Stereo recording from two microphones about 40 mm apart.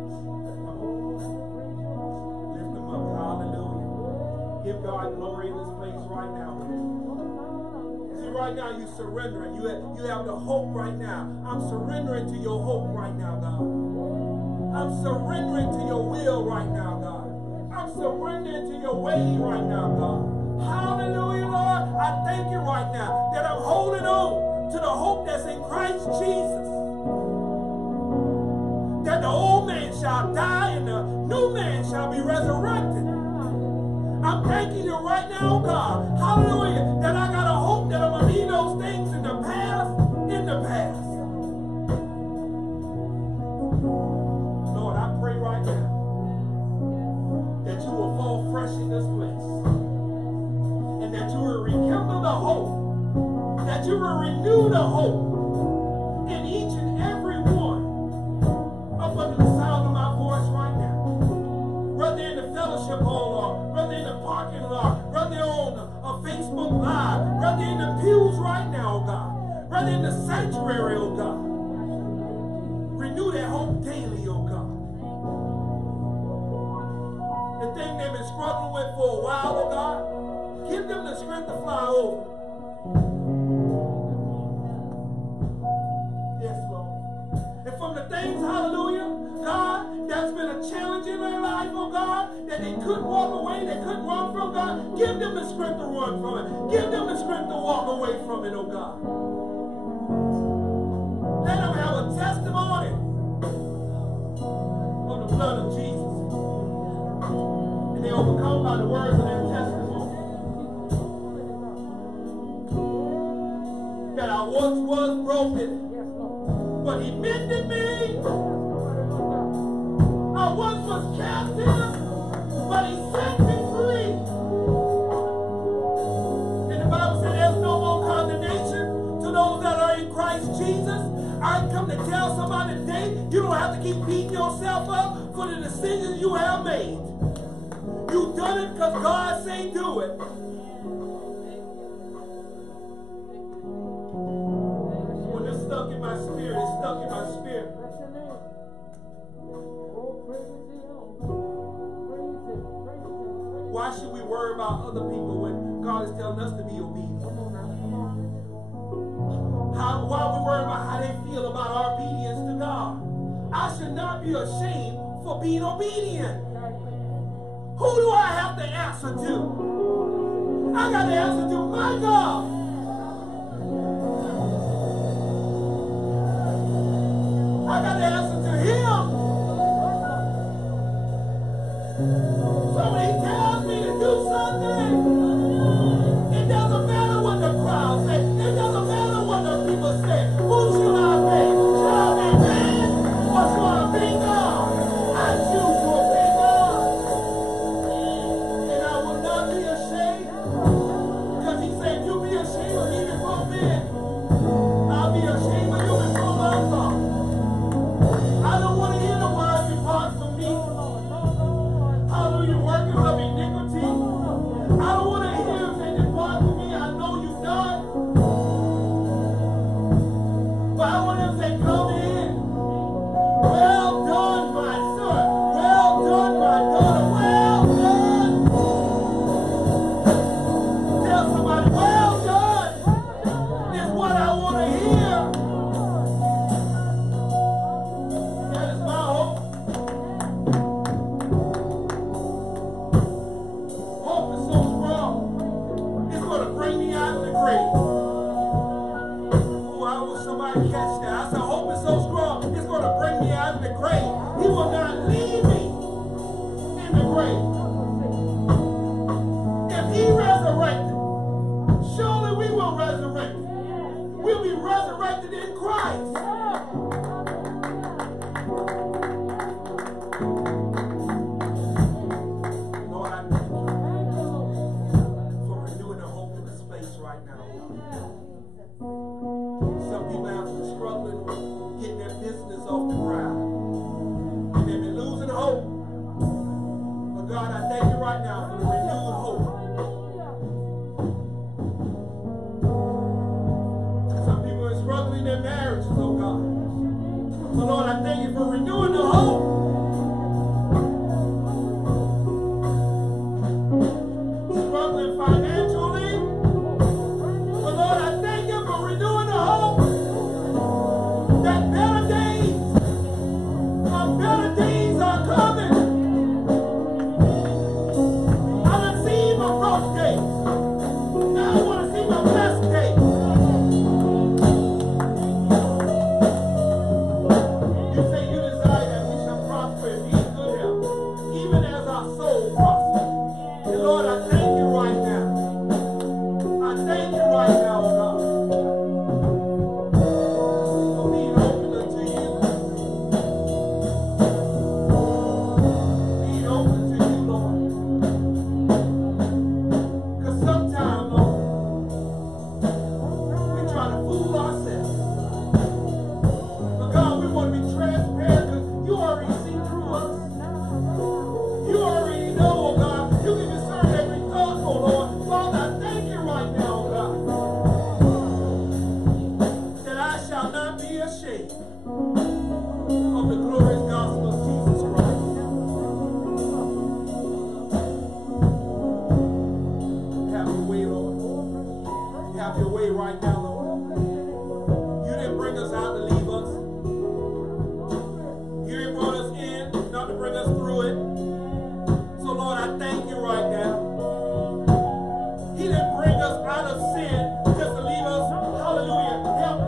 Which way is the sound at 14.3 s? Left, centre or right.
Centre.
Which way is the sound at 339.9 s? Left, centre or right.
Left.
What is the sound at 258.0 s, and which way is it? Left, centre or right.
Music, left.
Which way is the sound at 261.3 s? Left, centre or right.
Centre.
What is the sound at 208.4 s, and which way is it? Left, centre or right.
Music, centre.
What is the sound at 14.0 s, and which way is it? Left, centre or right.
Music, left.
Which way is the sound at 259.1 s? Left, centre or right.
Centre.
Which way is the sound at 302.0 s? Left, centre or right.
Left.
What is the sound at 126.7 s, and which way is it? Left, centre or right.
Music, centre.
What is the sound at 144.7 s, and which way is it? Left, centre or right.
Music, left.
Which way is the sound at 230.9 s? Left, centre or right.
Centre.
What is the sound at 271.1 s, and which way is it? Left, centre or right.
Music, centre.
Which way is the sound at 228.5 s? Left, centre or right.
Centre.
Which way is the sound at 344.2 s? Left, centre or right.
Left.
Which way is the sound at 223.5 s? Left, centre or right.
Centre.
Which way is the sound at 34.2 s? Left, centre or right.
Centre.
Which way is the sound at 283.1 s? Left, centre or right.
Centre.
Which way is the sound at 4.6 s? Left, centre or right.
Centre.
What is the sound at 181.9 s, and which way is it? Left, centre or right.
Music, centre.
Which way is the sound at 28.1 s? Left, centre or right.
Left.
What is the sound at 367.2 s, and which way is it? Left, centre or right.
Music, left.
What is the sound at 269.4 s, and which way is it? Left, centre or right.
Music, centre.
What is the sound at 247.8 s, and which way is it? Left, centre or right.
Music, centre.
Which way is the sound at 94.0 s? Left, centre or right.
Centre.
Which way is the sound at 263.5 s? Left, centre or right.
Centre.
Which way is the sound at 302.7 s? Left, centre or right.
Centre.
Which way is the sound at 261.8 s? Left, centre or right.
Centre.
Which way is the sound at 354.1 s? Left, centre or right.
Centre.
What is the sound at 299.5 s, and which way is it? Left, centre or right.
Music, centre.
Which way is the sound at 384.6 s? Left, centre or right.
Centre.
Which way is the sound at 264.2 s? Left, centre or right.
Centre.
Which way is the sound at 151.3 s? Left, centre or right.
Centre.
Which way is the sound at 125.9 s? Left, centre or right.
Left.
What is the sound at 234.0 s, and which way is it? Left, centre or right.
Music, centre.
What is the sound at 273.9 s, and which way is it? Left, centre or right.
Music, left.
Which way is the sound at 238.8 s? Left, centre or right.
Centre.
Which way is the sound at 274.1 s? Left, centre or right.
Centre.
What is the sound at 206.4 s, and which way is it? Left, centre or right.
Music, centre.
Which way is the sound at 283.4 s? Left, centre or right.
Centre.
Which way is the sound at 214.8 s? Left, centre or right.
Centre.